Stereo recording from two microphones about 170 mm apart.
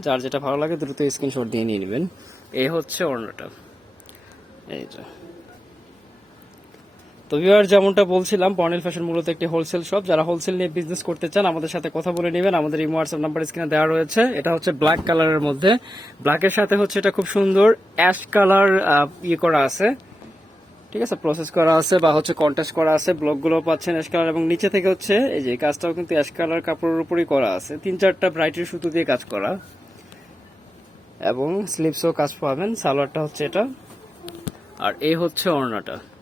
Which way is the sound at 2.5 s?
10° right (ahead or behind).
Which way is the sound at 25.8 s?
5° right (ahead or behind).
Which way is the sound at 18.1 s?
10° right (ahead or behind).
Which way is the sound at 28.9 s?
15° right (ahead or behind).